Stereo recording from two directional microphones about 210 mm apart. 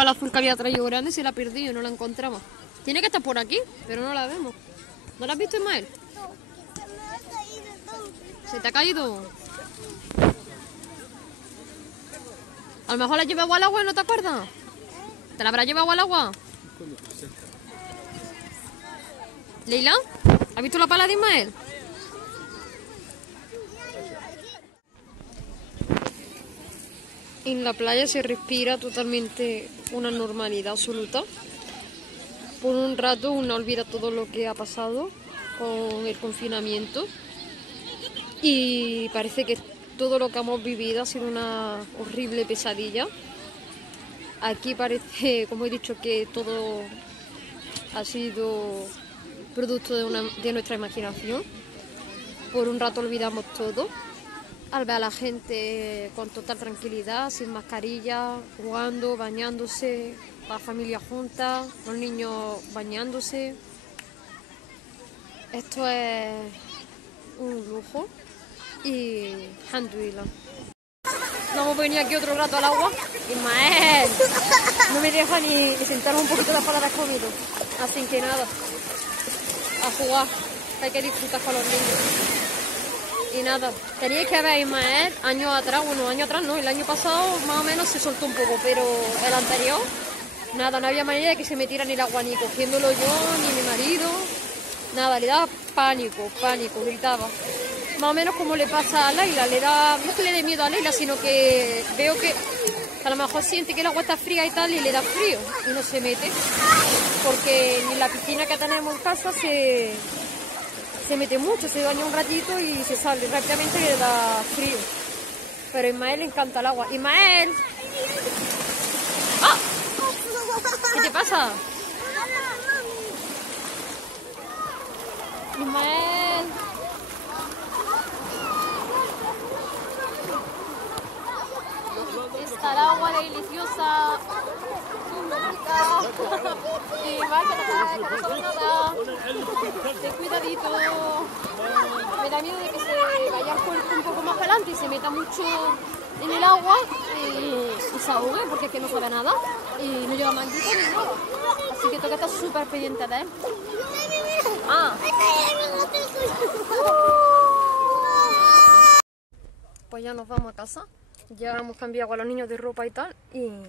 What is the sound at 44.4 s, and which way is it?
Speech, centre (ahead or behind).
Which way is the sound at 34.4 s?
10° left (ahead or behind).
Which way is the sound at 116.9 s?
10° right (ahead or behind).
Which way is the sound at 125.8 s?
20° right (ahead or behind).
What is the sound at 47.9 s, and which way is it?
Speech, centre (ahead or behind).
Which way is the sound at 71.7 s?
Centre (ahead or behind).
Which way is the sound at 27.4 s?
45° left (ahead or behind).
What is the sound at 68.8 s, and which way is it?
Speech, 40° left (ahead or behind).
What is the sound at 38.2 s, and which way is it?
A woman's voice, 40° left (ahead or behind).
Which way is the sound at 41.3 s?
10° left (ahead or behind).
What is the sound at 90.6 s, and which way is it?
Speech, 5° right (ahead or behind).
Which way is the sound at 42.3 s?
Centre (ahead or behind).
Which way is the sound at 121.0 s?
5° right (ahead or behind).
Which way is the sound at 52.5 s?
15° left (ahead or behind).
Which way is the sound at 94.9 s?
Centre (ahead or behind).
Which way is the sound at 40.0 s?
Centre (ahead or behind).